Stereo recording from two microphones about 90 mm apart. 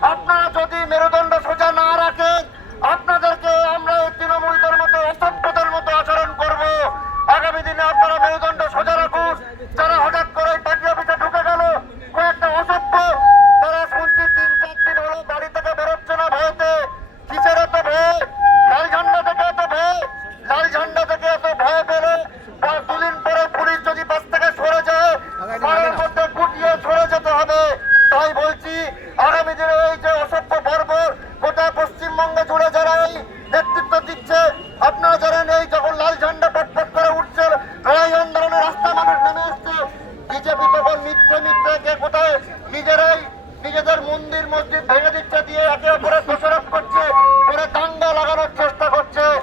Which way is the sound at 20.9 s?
5° left (ahead or behind).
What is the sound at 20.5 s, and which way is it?
Music, 5° left (ahead or behind).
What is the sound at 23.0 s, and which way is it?
Music, 5° left (ahead or behind).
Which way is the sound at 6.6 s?
15° left (ahead or behind).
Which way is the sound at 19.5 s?
Centre (ahead or behind).